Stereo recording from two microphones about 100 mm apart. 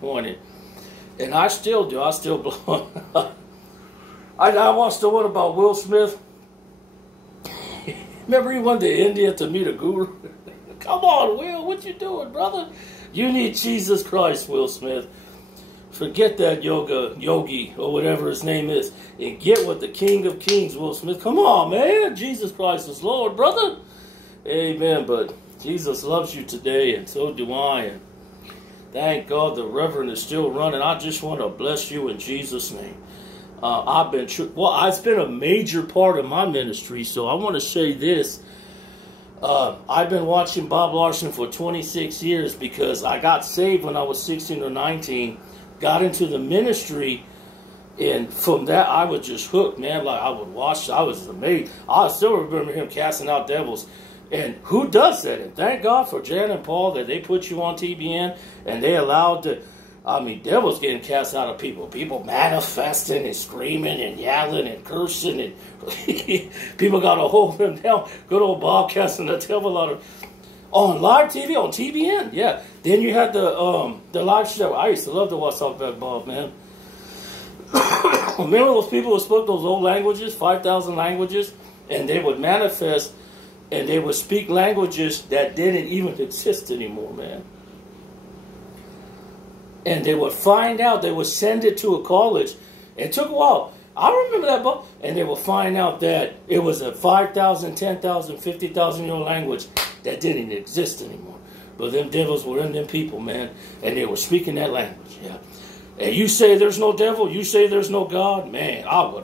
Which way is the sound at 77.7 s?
35° right (ahead or behind).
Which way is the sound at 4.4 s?
25° right (ahead or behind).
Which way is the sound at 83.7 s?
40° right (ahead or behind).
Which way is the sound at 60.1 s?
35° right (ahead or behind).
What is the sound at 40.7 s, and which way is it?
Speech, 30° right (ahead or behind).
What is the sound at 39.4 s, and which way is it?
A man's voice, 40° right (ahead or behind).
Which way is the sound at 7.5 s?
30° right (ahead or behind).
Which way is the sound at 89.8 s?
30° right (ahead or behind).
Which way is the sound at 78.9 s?
30° right (ahead or behind).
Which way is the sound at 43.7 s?
30° right (ahead or behind).